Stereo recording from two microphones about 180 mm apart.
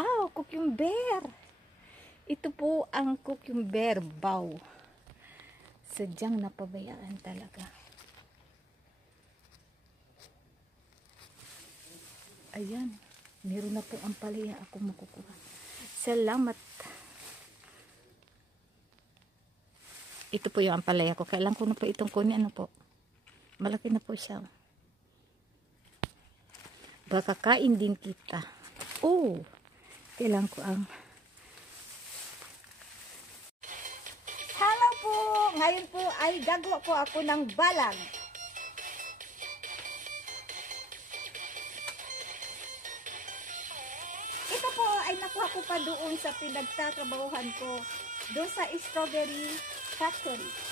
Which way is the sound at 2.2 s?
5° left (ahead or behind).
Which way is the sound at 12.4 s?
Centre (ahead or behind).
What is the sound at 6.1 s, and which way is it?
Speech, 15° right (ahead or behind).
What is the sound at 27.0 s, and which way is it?
Speech, 25° right (ahead or behind).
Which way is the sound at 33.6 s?
45° right (ahead or behind).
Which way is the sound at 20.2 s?
30° right (ahead or behind).